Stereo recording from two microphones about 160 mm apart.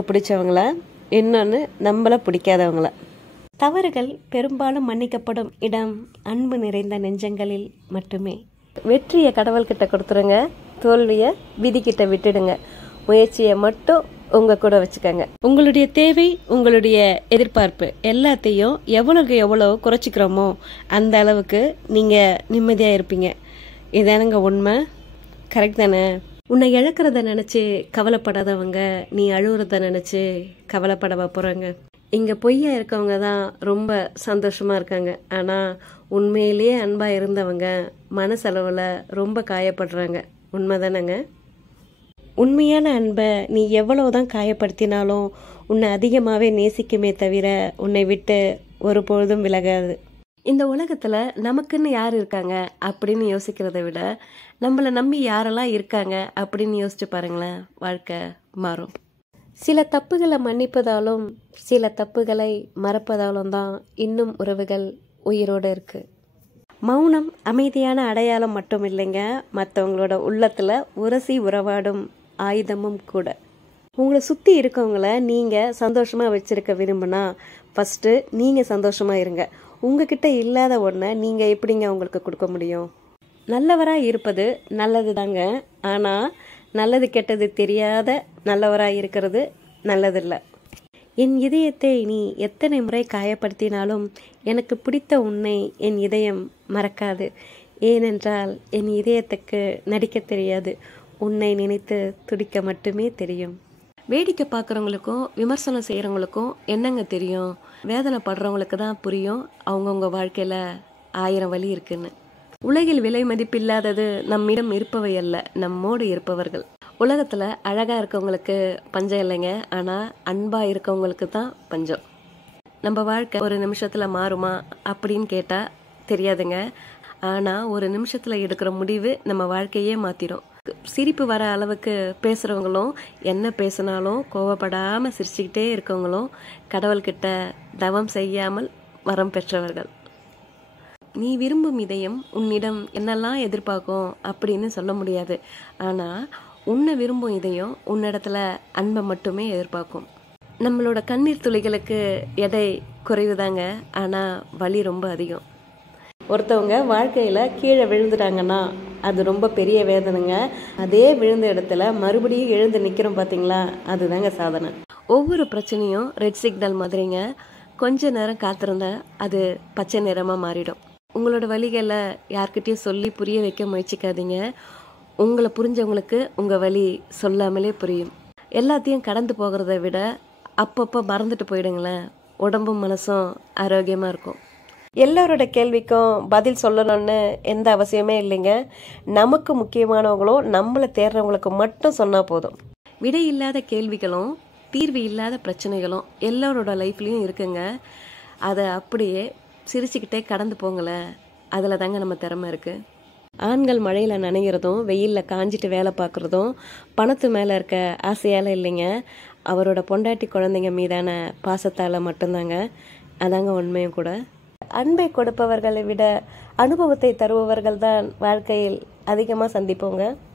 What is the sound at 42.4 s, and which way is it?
Speech, centre (ahead or behind).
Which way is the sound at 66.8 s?
Centre (ahead or behind).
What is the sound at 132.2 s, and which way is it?
Speech, 10° left (ahead or behind).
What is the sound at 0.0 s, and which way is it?
A woman's voice, centre (ahead or behind).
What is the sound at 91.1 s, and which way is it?
Speech, centre (ahead or behind).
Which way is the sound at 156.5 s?
10° left (ahead or behind).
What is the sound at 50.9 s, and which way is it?
A woman's voice, 15° left (ahead or behind).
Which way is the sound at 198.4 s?
15° left (ahead or behind).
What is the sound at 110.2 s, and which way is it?
Speech, 10° left (ahead or behind).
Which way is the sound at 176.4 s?
10° left (ahead or behind).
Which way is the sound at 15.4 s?
35° left (ahead or behind).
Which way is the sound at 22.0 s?
35° left (ahead or behind).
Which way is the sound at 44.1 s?
5° left (ahead or behind).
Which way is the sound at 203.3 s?
Centre (ahead or behind).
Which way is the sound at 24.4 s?
25° left (ahead or behind).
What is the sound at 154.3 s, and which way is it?
Speech, 10° left (ahead or behind).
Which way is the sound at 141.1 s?
15° left (ahead or behind).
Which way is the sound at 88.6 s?
15° left (ahead or behind).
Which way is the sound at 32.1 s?
15° left (ahead or behind).